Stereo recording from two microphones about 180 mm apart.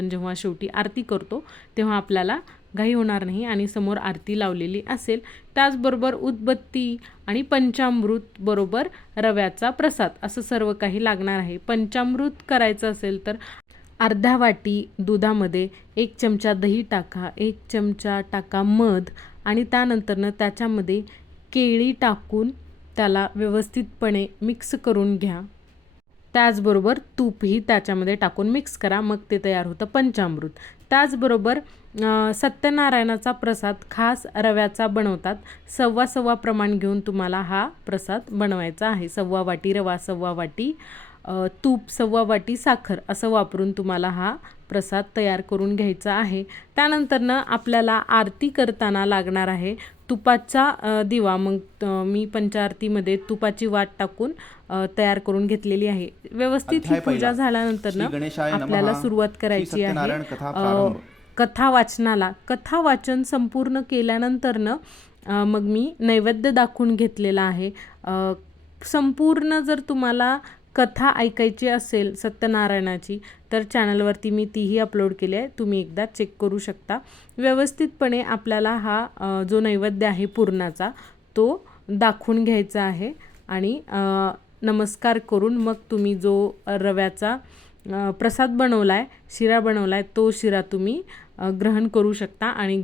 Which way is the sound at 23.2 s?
10° left (ahead or behind).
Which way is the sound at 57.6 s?
Centre (ahead or behind).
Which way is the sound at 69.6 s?
10° left (ahead or behind).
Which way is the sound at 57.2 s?
15° left (ahead or behind).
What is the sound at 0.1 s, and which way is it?
Speech, 5° left (ahead or behind).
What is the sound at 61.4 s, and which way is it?
A woman's voice, 15° left (ahead or behind).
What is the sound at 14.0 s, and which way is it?
Speech, 15° left (ahead or behind).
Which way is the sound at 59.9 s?
Centre (ahead or behind).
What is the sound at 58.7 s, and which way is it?
A woman's voice, 15° left (ahead or behind).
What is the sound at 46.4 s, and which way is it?
A woman's voice, 15° left (ahead or behind).